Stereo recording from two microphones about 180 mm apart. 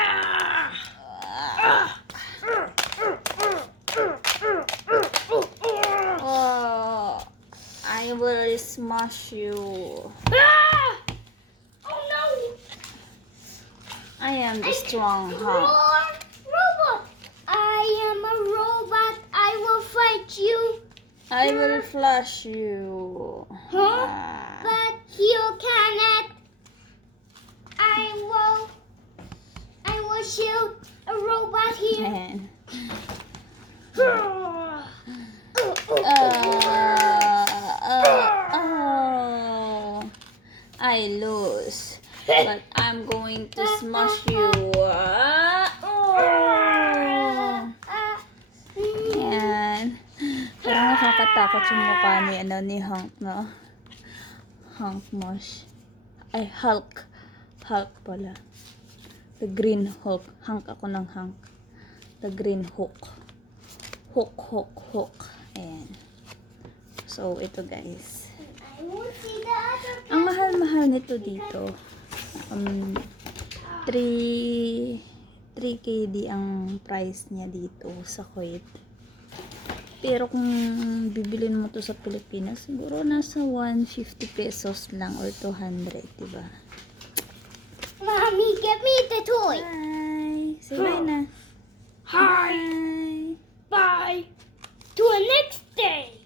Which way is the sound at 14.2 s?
20° left (ahead or behind).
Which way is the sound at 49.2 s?
20° left (ahead or behind).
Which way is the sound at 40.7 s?
25° left (ahead or behind).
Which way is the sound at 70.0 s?
25° left (ahead or behind).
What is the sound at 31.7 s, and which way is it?
A child's voice, 20° left (ahead or behind).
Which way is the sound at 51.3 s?
20° left (ahead or behind).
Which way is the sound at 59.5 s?
20° left (ahead or behind).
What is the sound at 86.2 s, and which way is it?
Speech, 20° left (ahead or behind).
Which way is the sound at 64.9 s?
25° left (ahead or behind).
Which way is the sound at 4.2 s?
20° left (ahead or behind).